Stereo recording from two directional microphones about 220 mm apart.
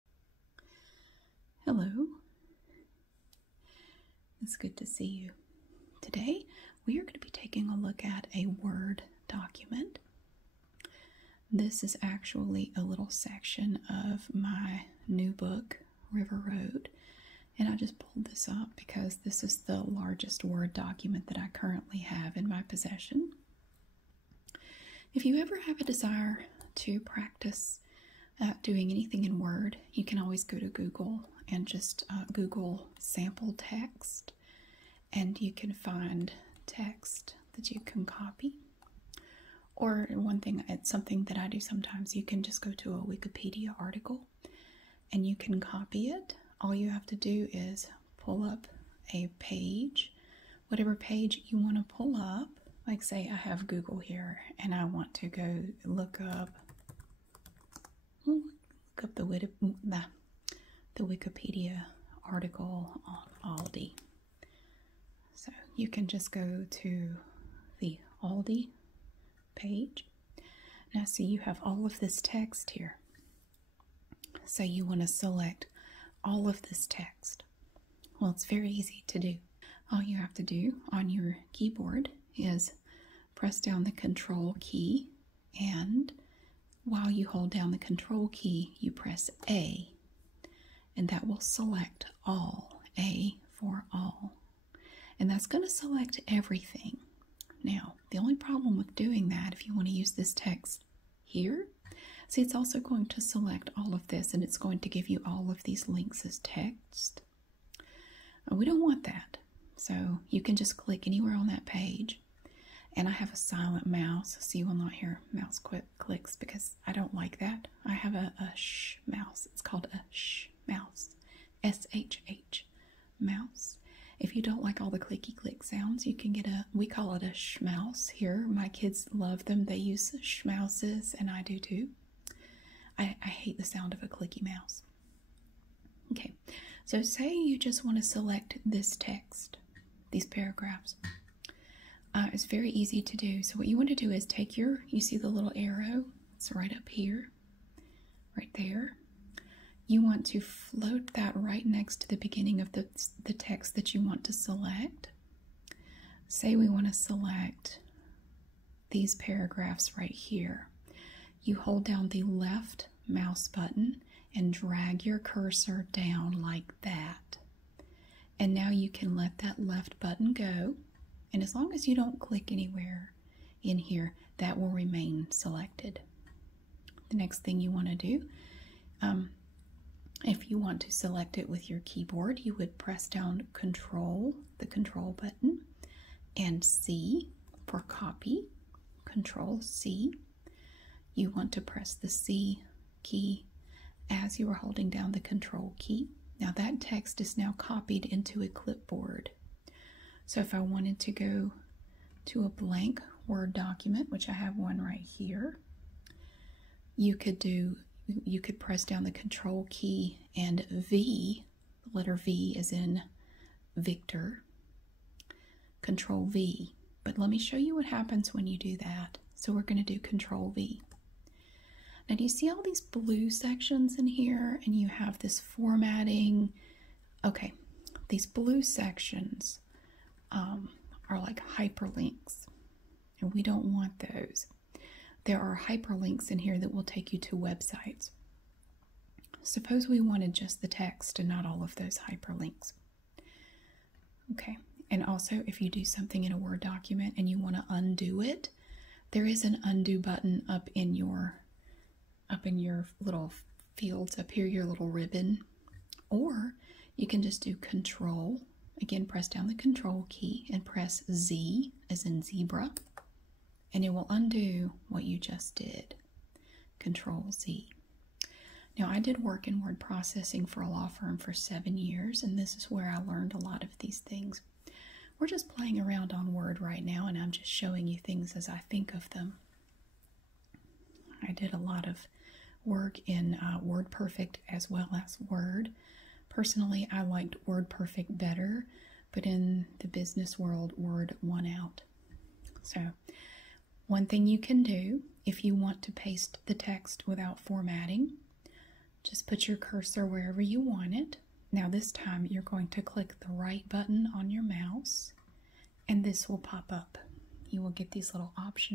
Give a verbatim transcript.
Hello. It's good to see you. Today we are going to be taking a look at a Word document. This is actually a little section of my new book, River Road, and I just pulled this up because this is the largest Word document that I currently have in my possession. If you ever have a desire to practice uh, doing anything in Word, you can always go to Google and just uh, Google sample text, and you can find text that you can copy. Or one thing, it's something that I do sometimes, you can just go to a Wikipedia article and you can copy it. All you have to do is pull up a page, whatever page you want to pull up. Like say I have Google here and I want to go look up, look up the, the, the Wikipedia article on Aldi. So you can just go to the Aldi page. Now see, you have all of this text here. So you want to select all of this text. Well, it's very easy to do. All you have to do on your keyboard is press down the Control key, and while you hold down the Control key, you press A, and that will select all, A for all. And that's going to select everything. Now, the only problem with doing that, if you want to use this text here, see, it's also going to select all of this, and it's going to give you all of these links as text. We don't want that. So you can just click anywhere on that page. And I have a silent mouse, so you will not hear mouse quick clicks because I don't like that. I have a, a shh mouse. It's called a shh mouse. S H H mouse. If you don't like all the clicky click sounds, you can get a, we call it a schmouse here. My kids love them. They use schmouses, and I do too. I, I hate the sound of a clicky mouse. Okay, so say you just want to select this text, these paragraphs. Uh, it's very easy to do. So what you want to do is take your, you see the little arrow? It's right up here, right there. You want to float that right next to the beginning of the, the text that you want to select. Say we want to select these paragraphs right here. You hold down the left mouse button and drag your cursor down like that. And now you can let that left button go. And as long as you don't click anywhere in here, that will remain selected. The next thing you want to do, um, if you want to select it with your keyboard, you would press down Control, the Control button, and C for copy, Control C. You want to press the C key as you are holding down the Control key. Now that text is now copied into a clipboard. So if I wanted to go to a blank Word document, which I have one right here, you could do, you could press down the Control key and V, the letter V is in Victor, Control V. But let me show you what happens when you do that. So we're going to do Control V. Now do you see all these blue sections in here, and you have this formatting? Okay, these blue sections um, are like hyperlinks, and we don't want those. There are hyperlinks in here that will take you to websites. Suppose we wanted just the text and not all of those hyperlinks. Okay, and also if you do something in a Word document and you want to undo it, there is an undo button up in your up in your little fields up here, your little ribbon. Or you can just do Control, again press down the Control key and press Z as in zebra, and it will undo what you just did. Control Z. Now I did work in word processing for a law firm for seven years, and this is where I learned a lot of these things. We're just playing around on Word right now, and I'm just showing you things as I think of them. I did a lot of work in uh, WordPerfect as well as Word. Personally, I liked WordPerfect better, but in the business world, Word won out. So, one thing you can do if you want to paste the text without formatting, just put your cursor wherever you want it. Now this time you're going to click the right button on your mouse, and this will pop up. You will get these little options.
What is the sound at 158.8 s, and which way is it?
Speech, 30° right (ahead or behind).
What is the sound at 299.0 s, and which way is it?
Speech, 35° right (ahead or behind).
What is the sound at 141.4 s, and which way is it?
Whispering, 35° right (ahead or behind).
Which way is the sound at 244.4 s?
30° right (ahead or behind).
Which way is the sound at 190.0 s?
30° right (ahead or behind).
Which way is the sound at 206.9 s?
30° right (ahead or behind).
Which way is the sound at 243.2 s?
35° right (ahead or behind).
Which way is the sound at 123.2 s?
30° right (ahead or behind).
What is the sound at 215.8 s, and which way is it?
Speech, 30° right (ahead or behind).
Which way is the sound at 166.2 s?
30° right (ahead or behind).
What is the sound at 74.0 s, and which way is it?
Speech, 35° right (ahead or behind).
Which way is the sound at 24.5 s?
30° right (ahead or behind).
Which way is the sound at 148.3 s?
30° right (ahead or behind).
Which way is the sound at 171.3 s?
30° right (ahead or behind).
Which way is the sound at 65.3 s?
30° right (ahead or behind).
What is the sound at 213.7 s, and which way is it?
Speech, 30° right (ahead or behind).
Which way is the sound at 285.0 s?
30° right (ahead or behind).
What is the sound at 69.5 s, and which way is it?
Whispering, 30° right (ahead or behind).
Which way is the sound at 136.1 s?
35° right (ahead or behind).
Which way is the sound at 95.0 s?
30° right (ahead or behind).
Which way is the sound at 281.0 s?
30° right (ahead or behind).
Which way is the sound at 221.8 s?
30° right (ahead or behind).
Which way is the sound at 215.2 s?
30° right (ahead or behind).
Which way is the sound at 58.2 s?
30° right (ahead or behind).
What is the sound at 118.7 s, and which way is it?
Whispering, 30° right (ahead or behind).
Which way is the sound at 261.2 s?
30° right (ahead or behind).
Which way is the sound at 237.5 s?
35° right (ahead or behind).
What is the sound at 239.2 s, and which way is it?
Speech, 35° right (ahead or behind).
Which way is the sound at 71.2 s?
30° right (ahead or behind).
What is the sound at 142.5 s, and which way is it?
Speech, 35° right (ahead or behind).